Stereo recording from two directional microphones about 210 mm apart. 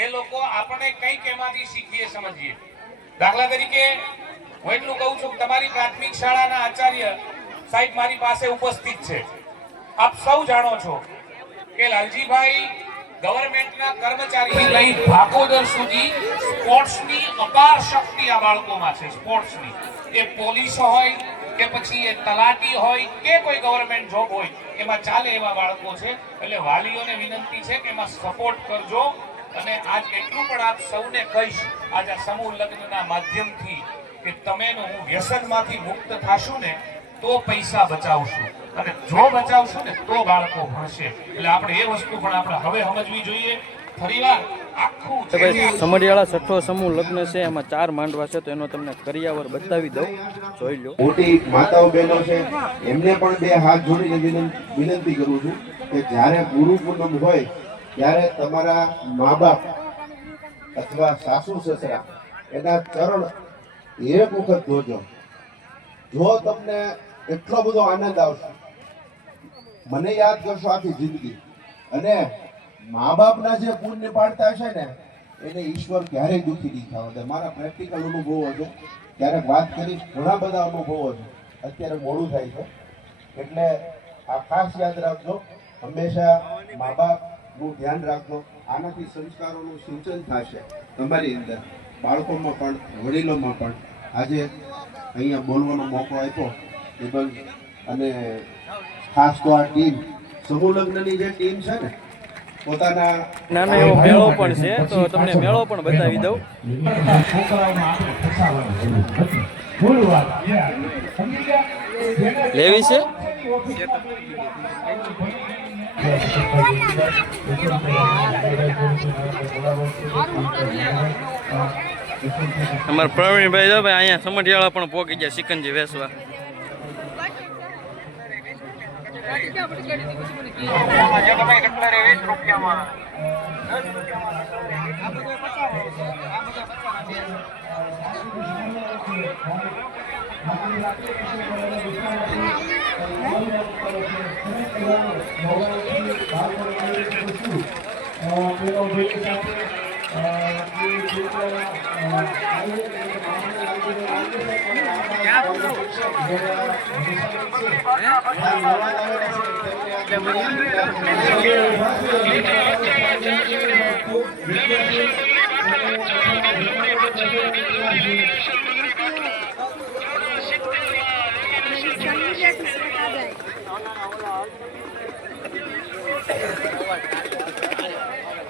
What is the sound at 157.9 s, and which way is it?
A man's voice, 20° left (ahead or behind).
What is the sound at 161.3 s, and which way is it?
A man's voice, 55° left (ahead or behind).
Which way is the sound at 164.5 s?
60° left (ahead or behind).